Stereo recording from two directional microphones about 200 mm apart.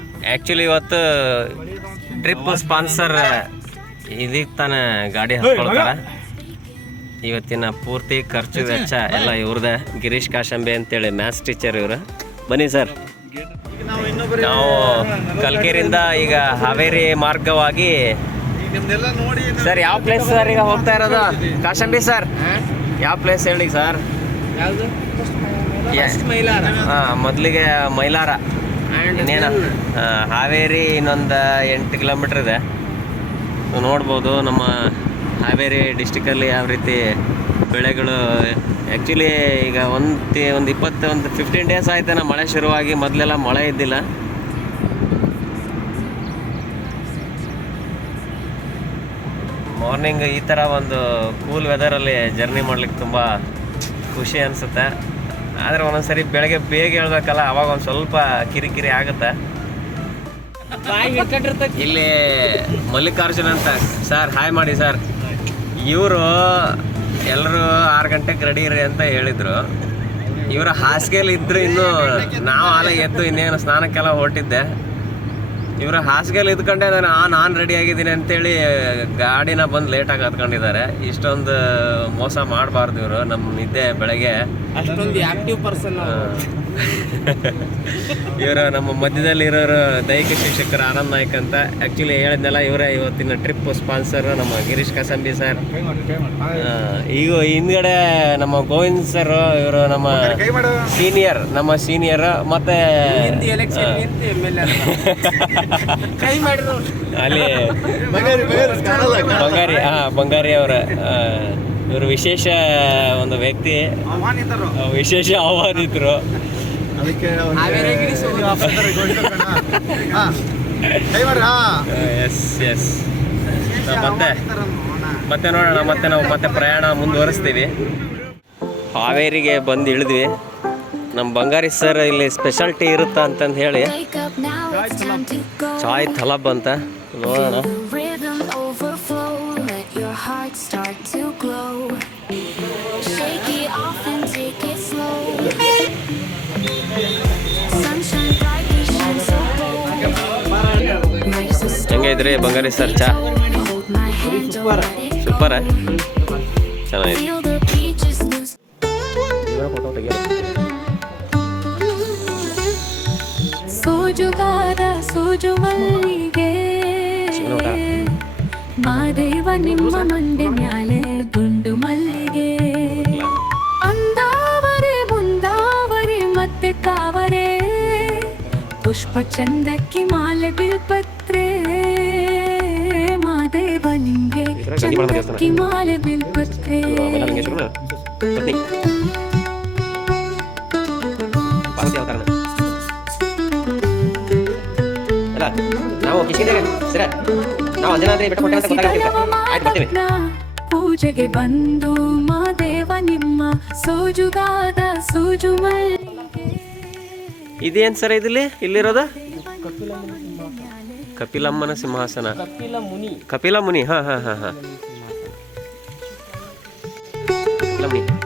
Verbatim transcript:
Actually ಇವತ್ತು trip sponsor ಇದಕ್ಕೆ ತಾನೇ ಗಾಡಿ ಹಾಕ್ಕೊಳ್ತಾರೆ. ಇವತ್ತಿನ ಪೂರ್ತಿ ಖರ್ಚು ವೆಚ್ಚ ಎಲ್ಲ ಇವ್ರದೇ. ಗಿರೀಶ್ ಕಾಶಂಬೆ ಅಂತೇಳಿ ಮ್ಯಾಥ್ಸ್ ಟೀಚರ್ ಇವರು. ಬನ್ನಿ ಸರ್. ನಾವು ಕಲ್ಕೆರೆಯಿಂದ ಈಗ ಹಾವೇರಿ ಮಾರ್ಗವಾಗಿ ಸರ್ ಯಾವ ಪ್ಲೇಸ್ ಸರ್ ಈಗ ಹೋಗ್ತಾ ಇರೋದು? ಕಾಶಂಬಿ ಸರ್ ಯಾವ ಪ್ಲೇಸ್ ಹೇಳಿ ಸರ್? ಹಾಂ, ಮೊದಲಿಗೆ ಮೈಲಾರ, ಇನ್ನೇನು ಹಾವೇರಿ ಇನ್ನೊಂದು ಎಂಟು ಕಿಲೋಮೀಟ್ರ್ ಇದೆ. ನೋಡ್ಬೋದು ನಮ್ಮ ಹಾವೇರಿ ಡಿಸ್ಟಿಕಲ್ಲಿ ಯಾವ ರೀತಿ ಬೆಳೆಗಳು. ಆ್ಯಕ್ಚುಲಿ ಈಗ ಒಂದು ಒಂದು ಇಪ್ಪತ್ತು ಒಂದು ಫಿಫ್ಟೀನ್ ಡೇಸ್ ಆಯ್ತು ಮಳೆ ಶುರುವಾಗಿ. ಮೊದಲೆಲ್ಲ ಮಳೆ ಇದ್ದಿಲ್ಲ. ಮಾರ್ನಿಂಗ್ ಈ ಥರ ಒಂದು ಕೂಲ್ ವೆದರಲ್ಲಿ ಜರ್ನಿ ಮಾಡ್ಲಿಕ್ಕೆ ತುಂಬ ಖುಷಿ ಅನಿಸುತ್ತೆ. ಆದರೆ ಒಂದೊಂದ್ಸರಿ ಬೆಳಗ್ಗೆ ಬೇಗ ಹೇಳ್ಬೇಕಲ್ಲ, ಅವಾಗ ಒಂದು ಸ್ವಲ್ಪ ಕಿರಿಕಿರಿ ಆಗುತ್ತೆ. ಇಲ್ಲಿ ಮಲ್ಲಿಕಾರ್ಜುನ್ ಅಂತ ಸರ್, ಹಾಯ್ ಮಾಡಿ ಸರ್. ಇವರು ಎಲ್ಲರೂ ಆರು ಗಂಟೆಗೆ ರೆಡಿ ಇರಿ ಅಂತ ಹೇಳಿದರು. ಇವರು ಹಾಸಿಗೆಯಲ್ಲಿ ಇದ್ರು. ಇನ್ನು ನಾವು ಆಲೆ ಎದ್ದು ಇನ್ನೇನು ಸ್ನಾನಕ್ಕೆಲ್ಲ ಹೊರಟಿದ್ದೆ. ಇವರು ಹಾಸಿಗೆಯಲ್ಲಿ ಇದ್ಕೊಂಡೆ ನಾನು ಆ ನಾನು ರೆಡಿ ಆಗಿದ್ದೀನಿ ಅಂತೇಳಿ ಗಾಡಿನ ಬಂದು ಲೇಟಾಗಿ ಹತ್ಕೊಂಡಿದ್ದಾರೆ. ಇಷ್ಟೊಂದು ಮೋಸ ಮಾಡಬಾರ್ದು ಇವರು. ನಮ್ಮ ನಿದ್ದೆ ಬೆಳಗ್ಗೆ ಅಷ್ಟೊಂದು ಆಕ್ಟಿವ್ ಪರ್ಸನ್ ಇವರು. ನಮ್ಮ ಮಧ್ಯದಲ್ಲಿ ಇರೋರು ದೈಹಿಕ ಶಿಕ್ಷಕರು ಆನಂದ್ ನಾಯ್ಕ್ ಅಂತ. ಆ್ಯಕ್ಚುಲಿ ಹೇಳಿದ್ನೆಲ್ಲ ಇವರೇ ಇವತ್ತಿನ ಟ್ರಿಪ್ ಸ್ಪಾನ್ಸರ್ ನಮ್ಮ ಗಿರೀಶ್ ಕಾಸಂಬಿ ಸರ್. ಈಗ ಹಿಂದ್ಗಡೆ ನಮ್ಮ ಗೋವಿಂದ್ ಸರ್, ಇವರು ನಮ್ಮ ಸೀನಿಯರ್ ನಮ್ಮ ಸೀನಿಯರ್ ಮತ್ತೆ ಅಲ್ಲಿ ಬಂಗಾರಿ ಹಾ ಬಂಗಾರಿ ಅವರ ಇವರು ವಿಶೇಷ ಒಂದು ವ್ಯಕ್ತಿ, ವಿಶೇಷ ಆಹ್ವಾನಿತರು. ಎಸ್ ಎಸ್ ಮತ್ತೆ ಮತ್ತೆ ನೋಡೋಣ. ಮತ್ತೆ ನಾವು ಮತ್ತೆ ಪ್ರಯಾಣ ಮುಂದುವರಿಸ್ತೀವಿ. ಹಾವೇರಿಗೆ ಬಂದು ಇಳಿದ್ವಿ. ನಮ್ಮ ಬಂಗಾರಿ ಸರ್ ಇಲ್ಲಿ ಸ್ಪೆಷಾಲಿಟಿ ಇರುತ್ತಾ ಅಂತಂದು ಹೇಳಿ ಚಾಯ್ ತಲಬ್ ಅಂತ ನೋಡೋಣ. ಹೆಂಗೈತ್ರಿ ಬಂಗಾರಿ ಸರ್ ಚಾ? ಸೂಪರ್, ಚೆನ್ನಾಗಿದೆ. ಸೋಜುಗಾರ ಸೋಜುವಲ್ಲಿಗೆ ಮಾದೇವ ನಿಮ್ಮ ಮಂಡೆ ಮ್ಯಾಲೆ ಗುಂಡು ಮಲ್ಲಿಗೆ ಅಂದಾವರೆ ಮುಂದಾವರೆ ಮತ್ತೆ ಕಾವರೆ ಪುಷ್ಪ ಚಂದಕ್ಕೆ ಮಾಲೆ ಬಿಲ್ಪತ್ರೆ ಮಾದೇವ ನಿಂಗೆ ಚಂದಕ್ಕೆ ಮಾಲೆ ಬಿಲ್ಪತ್ರೆ. ನಾವು ಸರ ನಾವು ಅಂಜನಾದ್ರಿ ಬೆಟ್ಟ ಕೊಟ್ಟೆ ಅಂತ ಗೊತ್ತಾಗ್ತಿಲ್ಲ. ಆಯ್ತು ಬರ್ತೀವಿ. ಪೂಜೆಗೆ ಬಂದು ಮಾದೇವ ನಿಮ್ಮ ಸೋಜುಗಾದ ಸೋಜು ಮಲ್ಲಿಗೆ. ಇದೇನು ಸರ್ ಇದಿಲ್ಲಿ ಇಲ್ಲಿರೋದು? ಕಪಿಲಮ್ಮನ ಸಿಂಹಾಸನ. ಕಪಿಲ ಮುನಿ. ಕಪಿಲ ಮುನಿ. ಹಾ ಹಾ ಹಾ ಹಾ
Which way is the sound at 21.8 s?
15° left (ahead or behind).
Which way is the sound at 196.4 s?
Centre (ahead or behind).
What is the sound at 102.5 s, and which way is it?
Speech, 20° left (ahead or behind).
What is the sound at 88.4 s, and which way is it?
Speech, 20° left (ahead or behind).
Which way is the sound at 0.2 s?
10° left (ahead or behind).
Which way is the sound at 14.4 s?
10° left (ahead or behind).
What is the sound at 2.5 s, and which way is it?
Speech, 10° left (ahead or behind).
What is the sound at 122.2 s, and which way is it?
Speech, 25° left (ahead or behind).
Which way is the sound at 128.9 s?
5° left (ahead or behind).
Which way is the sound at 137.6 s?
Centre (ahead or behind).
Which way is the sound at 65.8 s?
20° left (ahead or behind).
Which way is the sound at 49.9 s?
5° left (ahead or behind).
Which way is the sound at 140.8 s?
Centre (ahead or behind).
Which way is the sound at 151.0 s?
Centre (ahead or behind).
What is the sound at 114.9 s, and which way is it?
Speech, 30° left (ahead or behind).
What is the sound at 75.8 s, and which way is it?
Speech, 20° left (ahead or behind).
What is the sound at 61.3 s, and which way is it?
Speech, 20° left (ahead or behind).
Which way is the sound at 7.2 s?
10° left (ahead or behind).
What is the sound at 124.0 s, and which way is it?
Speech, 20° left (ahead or behind).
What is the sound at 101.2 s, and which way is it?
Speech, 5° left (ahead or behind).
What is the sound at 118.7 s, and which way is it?
Speech, 30° left (ahead or behind).